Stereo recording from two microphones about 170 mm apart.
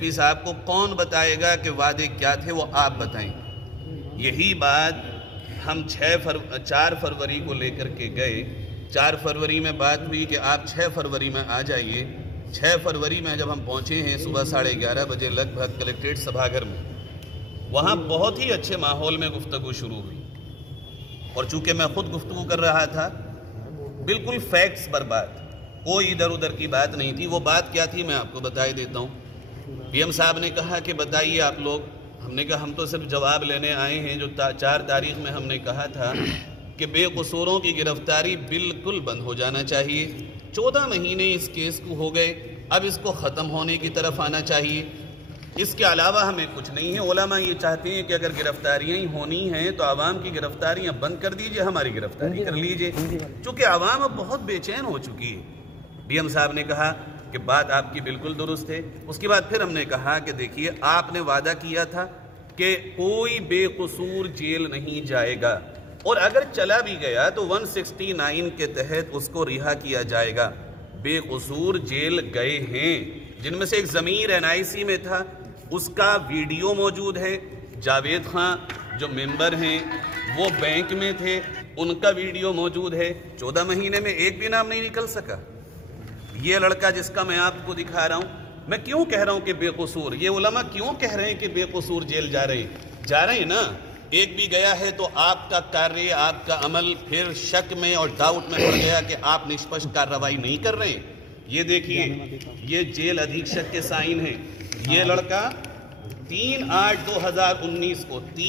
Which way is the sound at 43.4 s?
25° right (ahead or behind).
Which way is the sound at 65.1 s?
10° right (ahead or behind).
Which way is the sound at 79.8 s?
70° left (ahead or behind).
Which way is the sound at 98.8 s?
25° right (ahead or behind).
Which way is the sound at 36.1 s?
5° right (ahead or behind).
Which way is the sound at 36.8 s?
20° right (ahead or behind).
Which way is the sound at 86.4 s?
15° right (ahead or behind).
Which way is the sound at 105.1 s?
20° right (ahead or behind).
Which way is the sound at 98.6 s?
10° right (ahead or behind).